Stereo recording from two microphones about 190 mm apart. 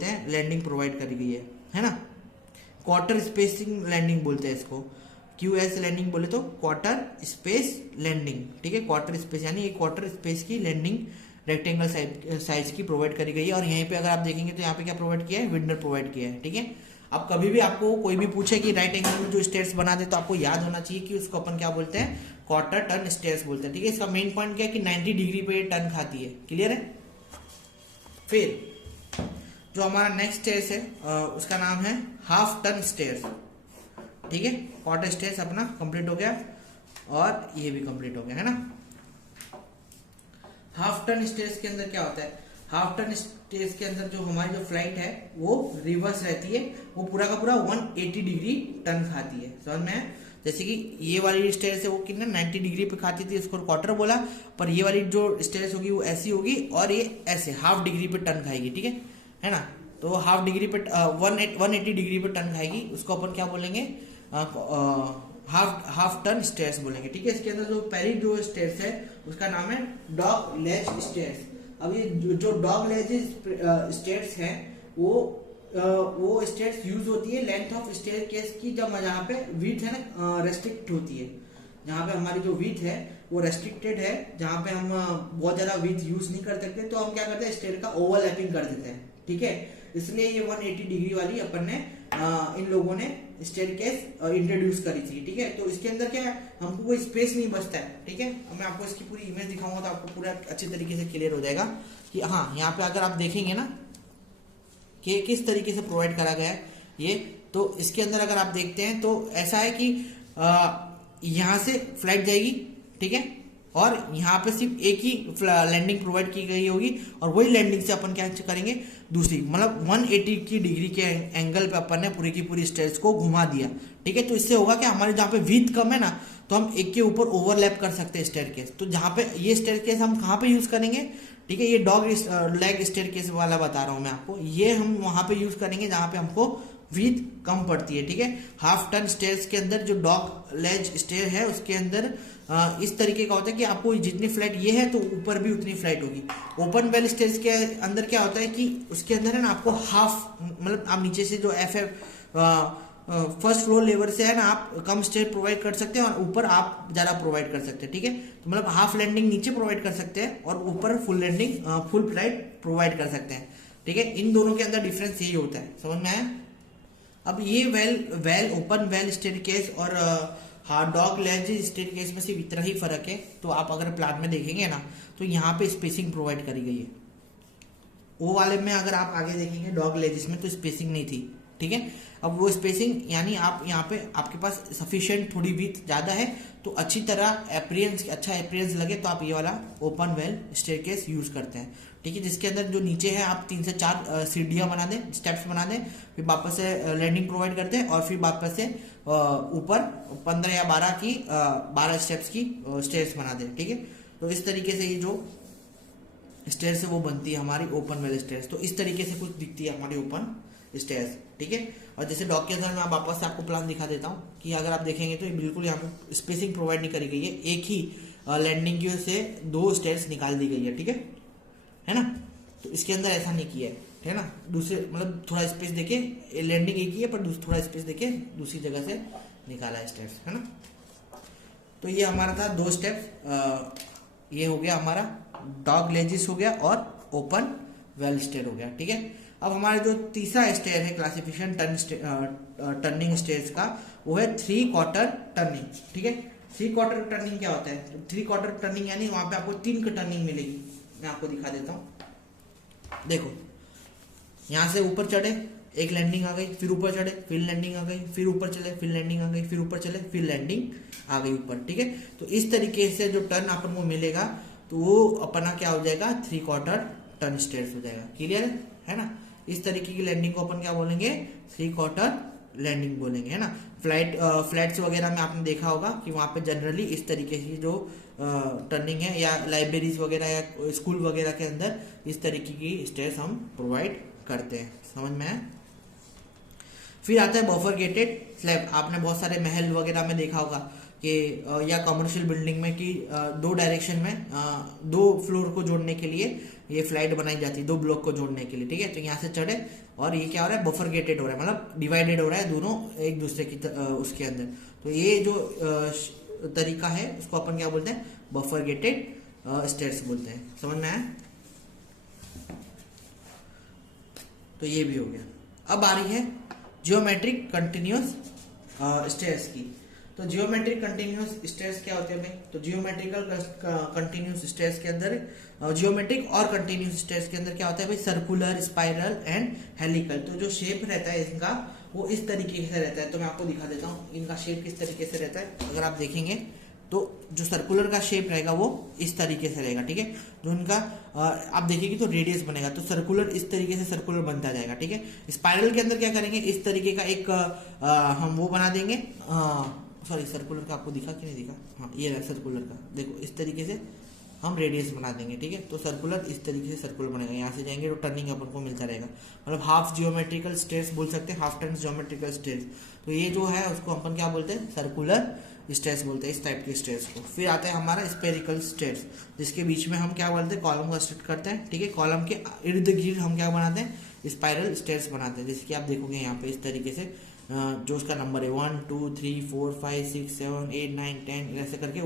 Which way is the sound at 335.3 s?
45° left (ahead or behind).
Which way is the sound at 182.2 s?
45° left (ahead or behind).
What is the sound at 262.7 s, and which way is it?
A man's voice, 45° left (ahead or behind).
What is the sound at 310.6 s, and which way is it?
Speech, 50° left (ahead or behind).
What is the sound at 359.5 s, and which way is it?
A man's voice, 35° left (ahead or behind).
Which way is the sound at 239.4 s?
45° left (ahead or behind).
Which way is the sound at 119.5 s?
50° left (ahead or behind).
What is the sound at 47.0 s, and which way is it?
Speech, 55° left (ahead or behind).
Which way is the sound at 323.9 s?
50° left (ahead or behind).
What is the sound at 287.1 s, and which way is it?
A man's voice, 50° left (ahead or behind).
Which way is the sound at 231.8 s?
45° left (ahead or behind).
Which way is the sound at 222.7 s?
35° left (ahead or behind).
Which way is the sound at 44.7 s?
55° left (ahead or behind).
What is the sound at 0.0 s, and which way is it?
Speech, 45° left (ahead or behind).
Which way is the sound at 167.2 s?
50° left (ahead or behind).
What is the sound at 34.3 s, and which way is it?
Speech, 50° left (ahead or behind).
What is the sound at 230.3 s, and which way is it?
Speech, 40° left (ahead or behind).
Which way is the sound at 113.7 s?
45° left (ahead or behind).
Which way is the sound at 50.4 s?
50° left (ahead or behind).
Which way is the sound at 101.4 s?
35° left (ahead or behind).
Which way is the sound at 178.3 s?
45° left (ahead or behind).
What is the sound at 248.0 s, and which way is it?
A man's voice, 50° left (ahead or behind).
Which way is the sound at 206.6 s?
45° left (ahead or behind).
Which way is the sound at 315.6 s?
50° left (ahead or behind).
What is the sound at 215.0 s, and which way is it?
Speech, 35° left (ahead or behind).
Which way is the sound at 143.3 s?
45° left (ahead or behind).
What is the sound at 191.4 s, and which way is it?
A man's voice, 40° left (ahead or behind).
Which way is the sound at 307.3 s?
50° left (ahead or behind).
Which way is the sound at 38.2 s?
50° left (ahead or behind).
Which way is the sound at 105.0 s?
35° left (ahead or behind).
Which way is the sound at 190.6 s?
40° left (ahead or behind).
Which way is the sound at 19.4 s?
45° left (ahead or behind).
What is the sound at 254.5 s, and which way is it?
A man's voice, 40° left (ahead or behind).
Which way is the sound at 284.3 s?
45° left (ahead or behind).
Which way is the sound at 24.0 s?
40° left (ahead or behind).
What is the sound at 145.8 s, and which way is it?
A man's voice, 50° left (ahead or behind).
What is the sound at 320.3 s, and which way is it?
Speech, 55° left (ahead or behind).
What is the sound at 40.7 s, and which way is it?
A man's voice, 55° left (ahead or behind).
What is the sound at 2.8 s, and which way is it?
Speech, 45° left (ahead or behind).